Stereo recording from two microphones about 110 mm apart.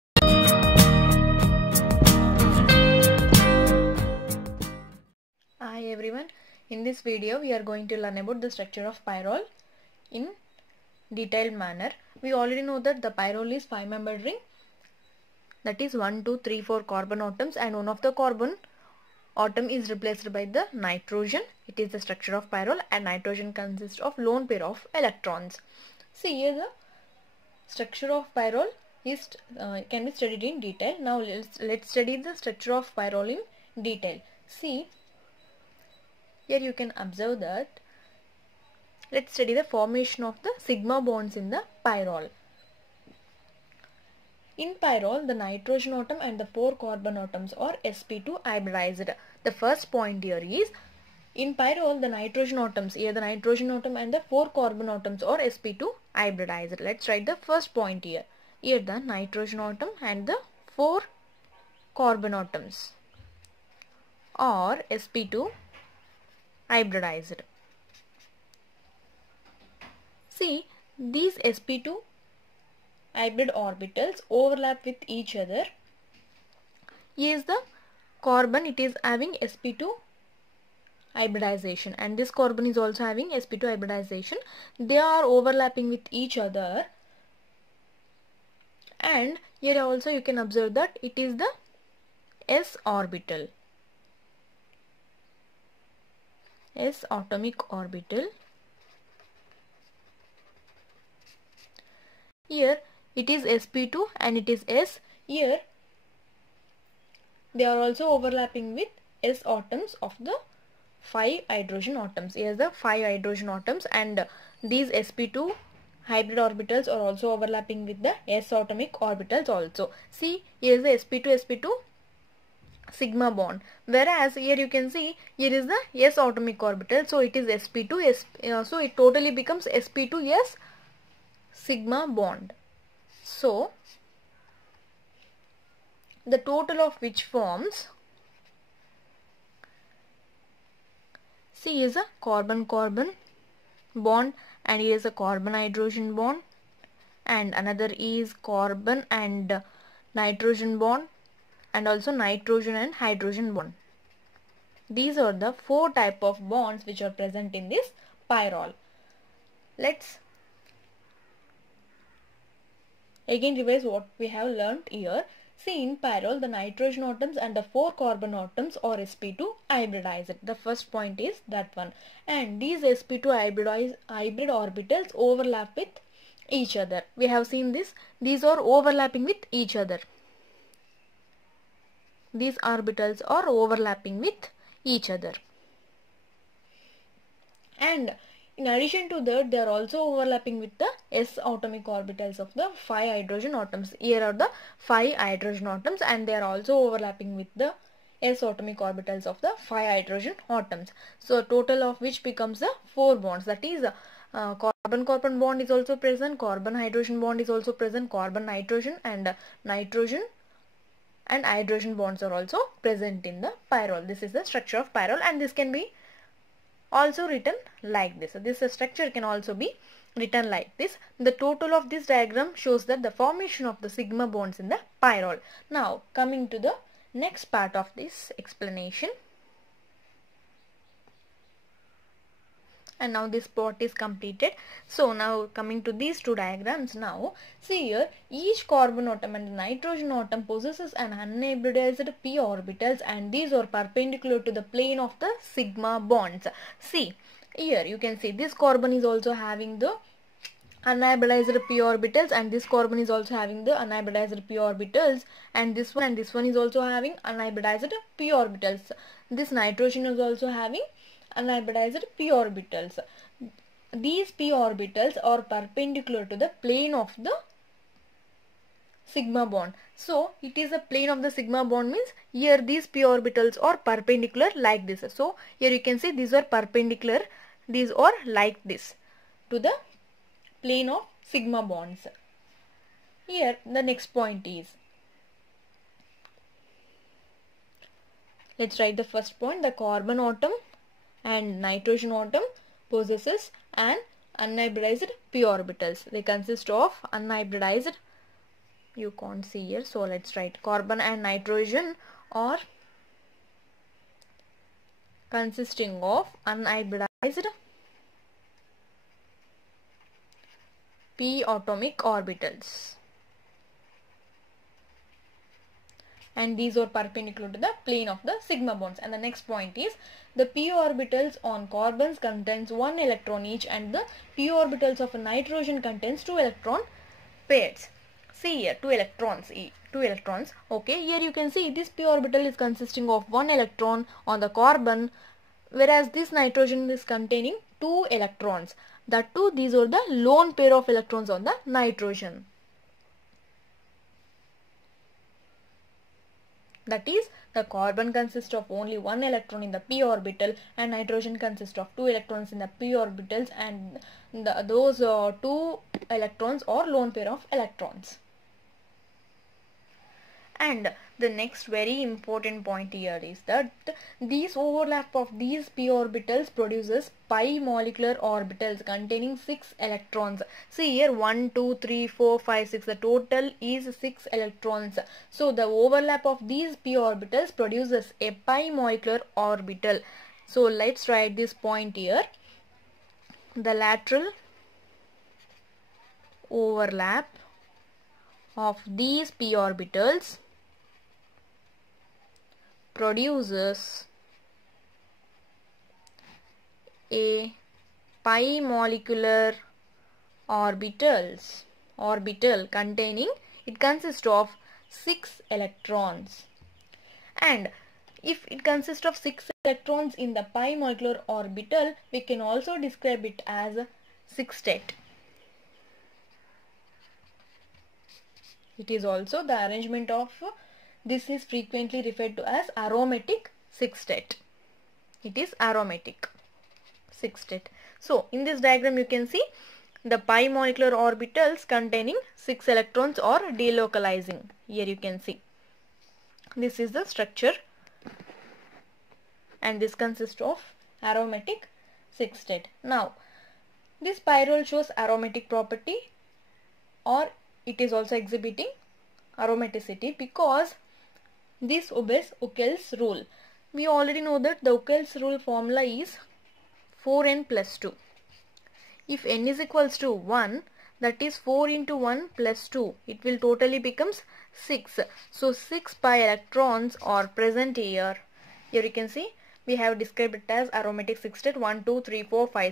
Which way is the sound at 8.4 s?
50° left (ahead or behind).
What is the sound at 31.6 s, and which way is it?
A woman's voice, 40° left (ahead or behind).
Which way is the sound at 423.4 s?
40° left (ahead or behind).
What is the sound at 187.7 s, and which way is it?
A woman's voice, 65° left (ahead or behind).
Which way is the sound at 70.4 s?
45° left (ahead or behind).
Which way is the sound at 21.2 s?
35° left (ahead or behind).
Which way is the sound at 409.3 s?
55° left (ahead or behind).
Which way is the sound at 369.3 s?
55° left (ahead or behind).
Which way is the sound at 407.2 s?
35° left (ahead or behind).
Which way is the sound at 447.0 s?
45° left (ahead or behind).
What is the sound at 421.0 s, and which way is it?
Speech, 60° left (ahead or behind).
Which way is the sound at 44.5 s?
65° left (ahead or behind).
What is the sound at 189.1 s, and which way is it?
Speech, 65° left (ahead or behind).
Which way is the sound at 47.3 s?
65° left (ahead or behind).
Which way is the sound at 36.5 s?
35° left (ahead or behind).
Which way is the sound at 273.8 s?
15° left (ahead or behind).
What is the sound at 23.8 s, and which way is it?
Speech, 45° left (ahead or behind).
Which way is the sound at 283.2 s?
45° left (ahead or behind).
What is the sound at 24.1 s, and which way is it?
Speech, 30° left (ahead or behind).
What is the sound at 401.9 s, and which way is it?
A woman's voice, 50° left (ahead or behind).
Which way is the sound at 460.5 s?
35° left (ahead or behind).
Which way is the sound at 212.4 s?
50° left (ahead or behind).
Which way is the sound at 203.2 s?
40° left (ahead or behind).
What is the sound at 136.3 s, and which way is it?
Speech, 45° left (ahead or behind).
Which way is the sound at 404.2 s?
40° left (ahead or behind).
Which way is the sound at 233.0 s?
35° left (ahead or behind).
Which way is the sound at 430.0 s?
10° left (ahead or behind).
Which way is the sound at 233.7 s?
25° left (ahead or behind).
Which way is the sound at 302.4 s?
50° left (ahead or behind).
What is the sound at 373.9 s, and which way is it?
Speech, 40° left (ahead or behind).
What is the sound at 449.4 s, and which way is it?
A woman's voice, 35° left (ahead or behind).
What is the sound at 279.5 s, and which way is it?
Speech, 60° left (ahead or behind).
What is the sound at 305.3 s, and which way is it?
Speech, 45° left (ahead or behind).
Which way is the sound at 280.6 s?
70° left (ahead or behind).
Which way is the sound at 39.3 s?
30° left (ahead or behind).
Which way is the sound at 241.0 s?
40° left (ahead or behind).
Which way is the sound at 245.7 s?
25° left (ahead or behind).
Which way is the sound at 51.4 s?
65° left (ahead or behind).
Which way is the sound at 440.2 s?
50° left (ahead or behind).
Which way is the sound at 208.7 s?
40° left (ahead or behind).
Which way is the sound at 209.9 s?
50° left (ahead or behind).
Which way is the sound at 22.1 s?
20° left (ahead or behind).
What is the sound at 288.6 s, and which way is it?
Speech, 50° left (ahead or behind).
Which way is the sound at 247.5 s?
40° left (ahead or behind).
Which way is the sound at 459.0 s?
35° left (ahead or behind).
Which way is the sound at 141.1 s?
45° left (ahead or behind).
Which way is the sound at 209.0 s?
30° left (ahead or behind).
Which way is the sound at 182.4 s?
40° left (ahead or behind).